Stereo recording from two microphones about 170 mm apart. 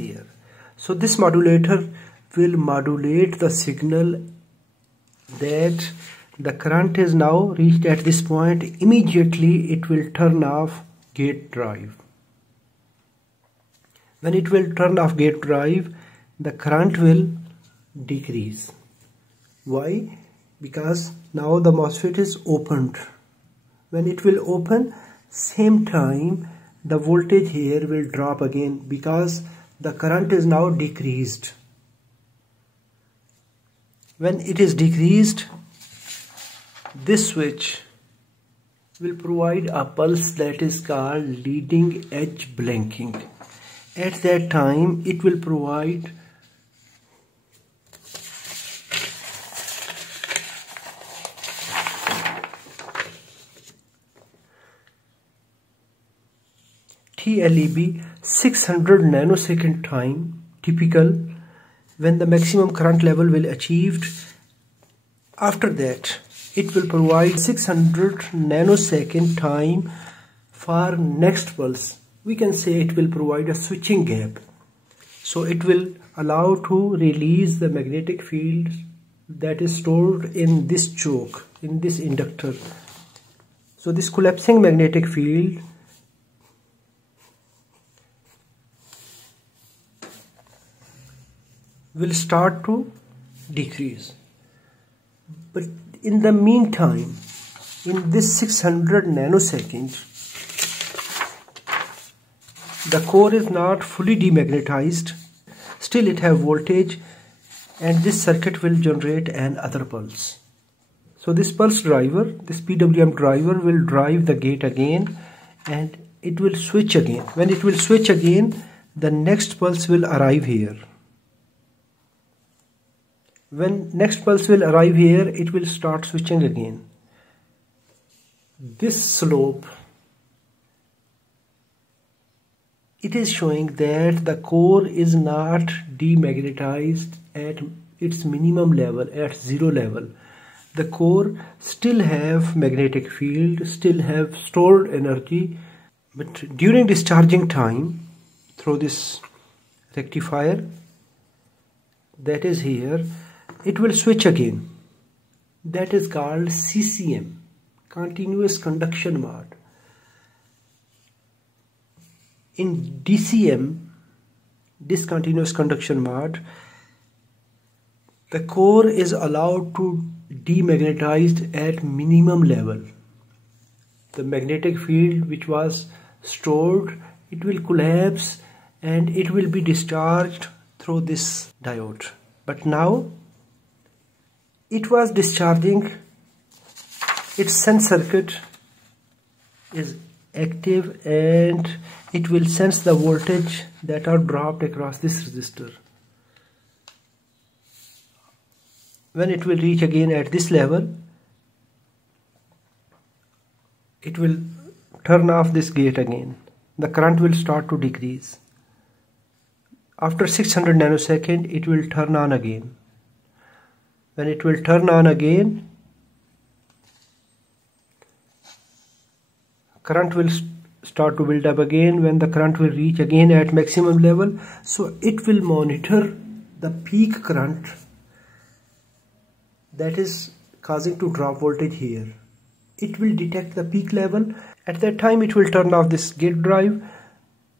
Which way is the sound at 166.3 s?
Centre (ahead or behind).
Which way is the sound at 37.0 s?
Centre (ahead or behind).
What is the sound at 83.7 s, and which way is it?
Speech, 15° left (ahead or behind).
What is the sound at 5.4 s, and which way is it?
Speech, 5° right (ahead or behind).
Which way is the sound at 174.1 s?
10° right (ahead or behind).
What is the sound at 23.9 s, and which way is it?
Speech, 15° right (ahead or behind).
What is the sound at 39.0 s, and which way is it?
Speech, 10° right (ahead or behind).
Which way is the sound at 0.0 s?
10° right (ahead or behind).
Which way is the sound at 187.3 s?
15° right (ahead or behind).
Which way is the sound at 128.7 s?
10° right (ahead or behind).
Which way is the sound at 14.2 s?
Centre (ahead or behind).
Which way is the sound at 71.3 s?
15° right (ahead or behind).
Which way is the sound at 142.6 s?
5° right (ahead or behind).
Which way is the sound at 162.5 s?
5° right (ahead or behind).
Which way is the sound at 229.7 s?
20° right (ahead or behind).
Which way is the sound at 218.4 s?
20° left (ahead or behind).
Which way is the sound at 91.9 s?
Centre (ahead or behind).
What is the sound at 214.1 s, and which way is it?
Speech, 5° right (ahead or behind).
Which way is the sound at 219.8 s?
5° right (ahead or behind).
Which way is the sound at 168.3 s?
Centre (ahead or behind).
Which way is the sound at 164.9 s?
5° right (ahead or behind).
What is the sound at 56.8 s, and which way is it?
Speech, 10° right (ahead or behind).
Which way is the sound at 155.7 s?
10° right (ahead or behind).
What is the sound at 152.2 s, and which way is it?
Speech, 10° right (ahead or behind).